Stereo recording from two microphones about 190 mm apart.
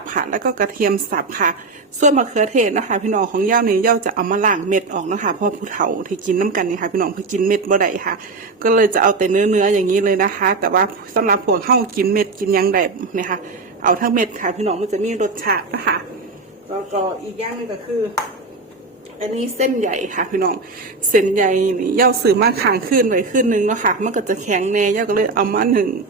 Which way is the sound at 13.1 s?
45° right (ahead or behind).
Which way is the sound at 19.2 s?
35° right (ahead or behind).